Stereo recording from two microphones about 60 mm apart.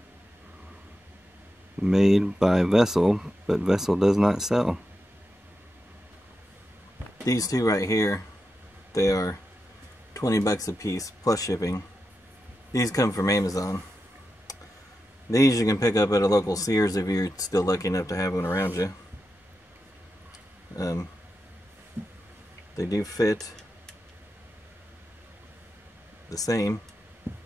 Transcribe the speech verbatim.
made by Vessel, but Vessel does not sell. These two right here, they are twenty bucks a piece plus shipping. These come from Amazon. These you can pick up at a local Sears if you're still lucky enough to have one around you. Um, they do fit the same.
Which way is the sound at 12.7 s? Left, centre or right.
Left.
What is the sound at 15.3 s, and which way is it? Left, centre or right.
Speech, left.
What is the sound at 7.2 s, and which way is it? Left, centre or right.
Speech, left.